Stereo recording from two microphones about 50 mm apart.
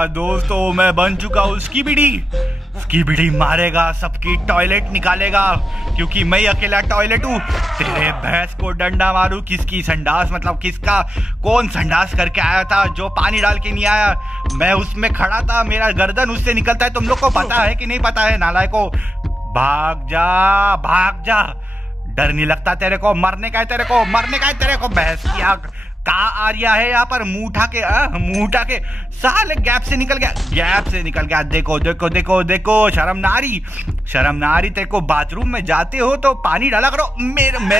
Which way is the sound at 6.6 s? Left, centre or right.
Right.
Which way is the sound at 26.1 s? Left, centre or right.
Right.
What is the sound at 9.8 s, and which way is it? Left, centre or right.
Speech, right.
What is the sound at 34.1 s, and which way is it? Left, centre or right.
Speech, right.